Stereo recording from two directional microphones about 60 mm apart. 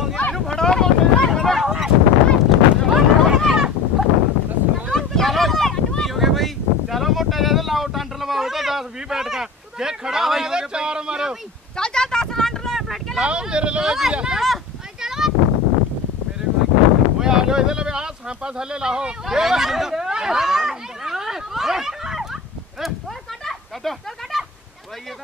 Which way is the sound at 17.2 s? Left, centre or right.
Centre.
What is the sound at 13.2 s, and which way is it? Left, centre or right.
Speech, centre.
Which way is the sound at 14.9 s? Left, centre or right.
Centre.